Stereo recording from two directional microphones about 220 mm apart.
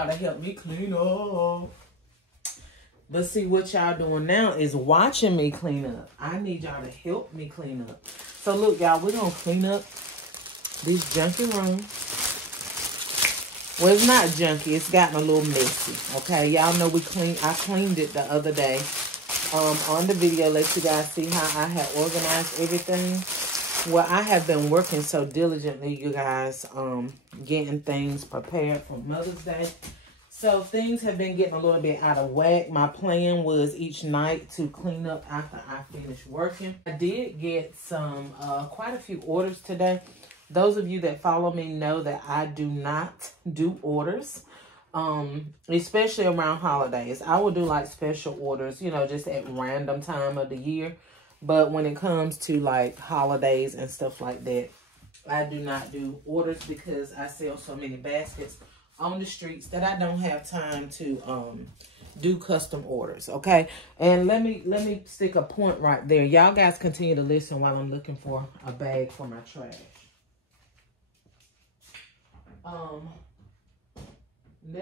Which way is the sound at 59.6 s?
25° right (ahead or behind).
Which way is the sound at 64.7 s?
40° left (ahead or behind).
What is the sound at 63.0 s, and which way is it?
Speech, 15° right (ahead or behind).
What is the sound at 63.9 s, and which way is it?
Speech, 15° left (ahead or behind).